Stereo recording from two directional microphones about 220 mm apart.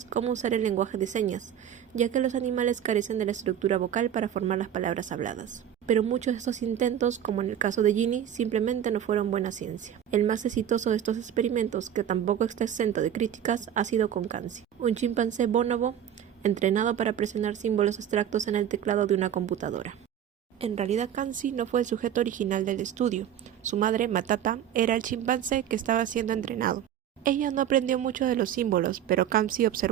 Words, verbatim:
cómo usar el lenguaje de señas, ya que los animales carecen de la estructura vocal para formar las palabras habladas. Pero muchos de estos intentos, como en el caso de Ginny, simplemente no fueron buena ciencia. El más exitoso de estos experimentos, que tampoco está exento de críticas, ha sido con Kanzi, un chimpancé bonobo entrenado para presionar símbolos abstractos en el teclado de una computadora. En realidad Kanzi no fue el sujeto original del estudio. Su madre, Matata, era el chimpancé que estaba siendo entrenado. Ella no aprendió mucho de los símbolos, pero Kanzi observó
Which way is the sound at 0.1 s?
30° right (ahead or behind).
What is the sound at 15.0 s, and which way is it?
A woman's voice, 35° right (ahead or behind).